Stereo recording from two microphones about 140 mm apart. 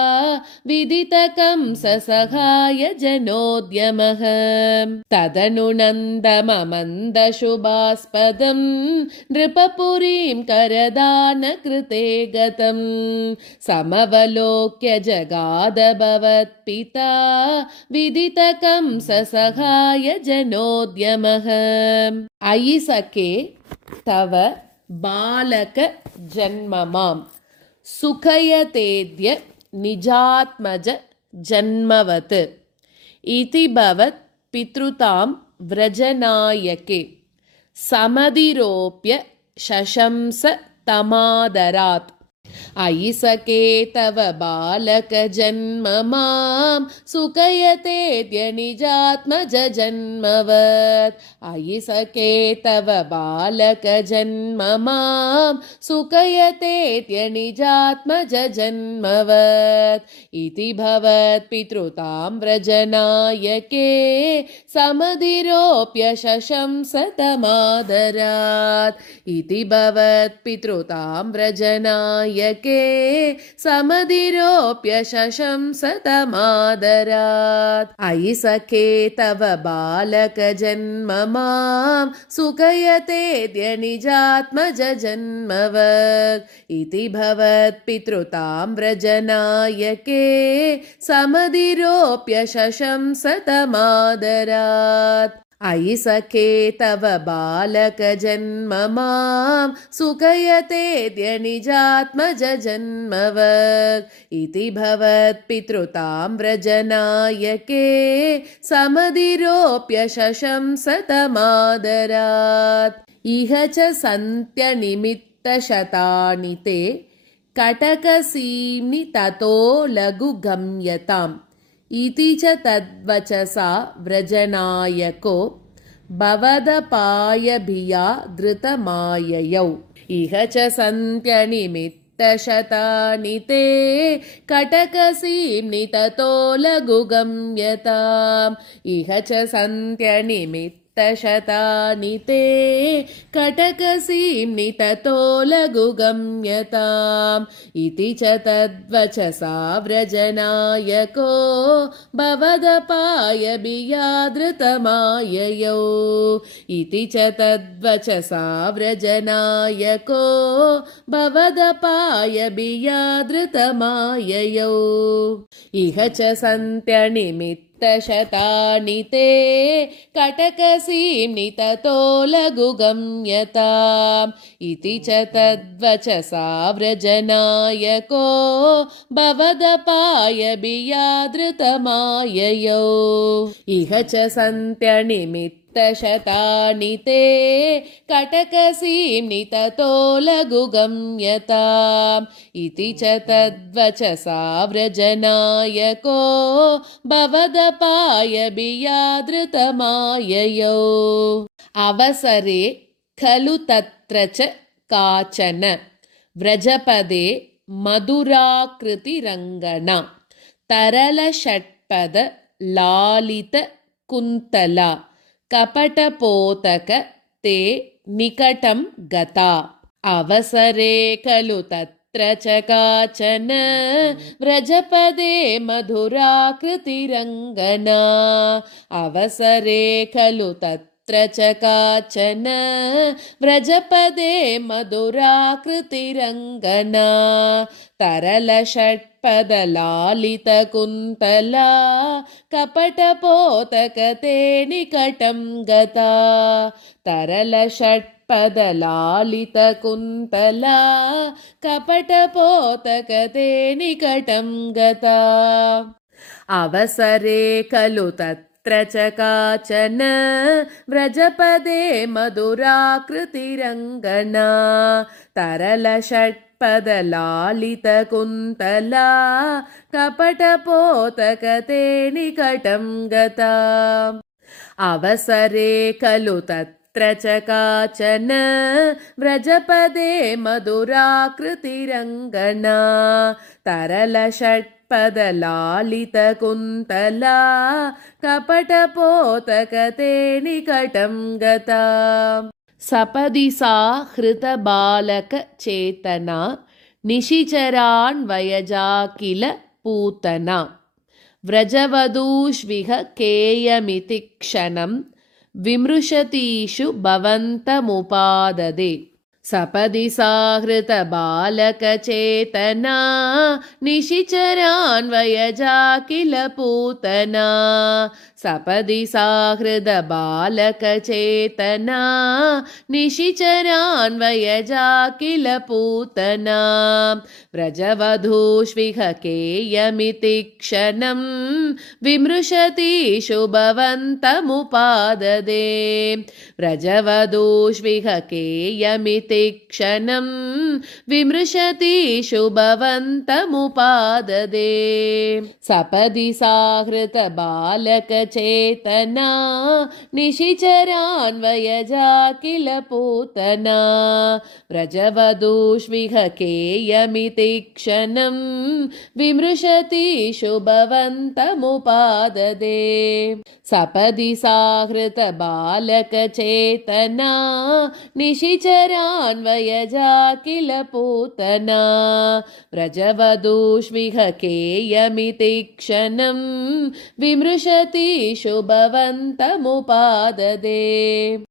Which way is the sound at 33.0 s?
25° left (ahead or behind).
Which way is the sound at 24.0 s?
35° left (ahead or behind).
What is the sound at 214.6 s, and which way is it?
A woman's voice, 50° left (ahead or behind).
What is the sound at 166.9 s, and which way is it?
A woman's voice, 10° left (ahead or behind).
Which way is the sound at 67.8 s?
30° left (ahead or behind).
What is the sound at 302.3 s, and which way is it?
Music, 5° left (ahead or behind).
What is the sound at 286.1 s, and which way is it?
Music, 15° left (ahead or behind).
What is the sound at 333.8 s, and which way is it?
Mantra, centre (ahead or behind).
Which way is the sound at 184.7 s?
10° left (ahead or behind).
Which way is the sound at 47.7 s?
20° left (ahead or behind).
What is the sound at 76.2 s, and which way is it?
Speech, 25° left (ahead or behind).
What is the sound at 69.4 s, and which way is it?
Speech, 30° left (ahead or behind).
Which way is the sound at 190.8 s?
35° left (ahead or behind).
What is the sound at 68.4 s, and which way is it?
Mantra, 15° left (ahead or behind).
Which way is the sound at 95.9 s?
25° left (ahead or behind).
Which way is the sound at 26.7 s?
45° left (ahead or behind).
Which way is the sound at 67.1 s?
45° left (ahead or behind).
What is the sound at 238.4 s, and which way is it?
Speech, 50° left (ahead or behind).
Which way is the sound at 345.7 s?
40° left (ahead or behind).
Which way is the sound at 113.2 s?
35° left (ahead or behind).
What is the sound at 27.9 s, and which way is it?
A woman's voice, 20° left (ahead or behind).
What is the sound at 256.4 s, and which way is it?
Speech, 15° left (ahead or behind).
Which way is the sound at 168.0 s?
40° left (ahead or behind).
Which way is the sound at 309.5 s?
10° right (ahead or behind).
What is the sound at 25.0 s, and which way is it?
A woman's voice, 60° left (ahead or behind).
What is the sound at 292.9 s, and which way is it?
A woman's voice, centre (ahead or behind).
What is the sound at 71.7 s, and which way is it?
Speech, 30° left (ahead or behind).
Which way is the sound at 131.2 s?
30° left (ahead or behind).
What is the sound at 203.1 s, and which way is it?
A woman's voice, 45° left (ahead or behind).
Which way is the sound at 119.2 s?
35° left (ahead or behind).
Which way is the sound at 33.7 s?
25° left (ahead or behind).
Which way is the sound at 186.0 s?
40° left (ahead or behind).